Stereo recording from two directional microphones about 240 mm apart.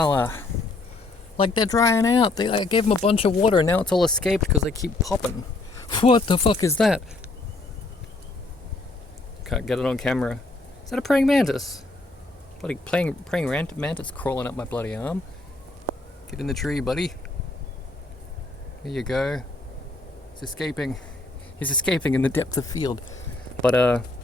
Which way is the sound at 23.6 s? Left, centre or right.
Centre.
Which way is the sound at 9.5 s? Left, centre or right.
Centre.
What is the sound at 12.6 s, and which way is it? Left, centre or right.
Speech, centre.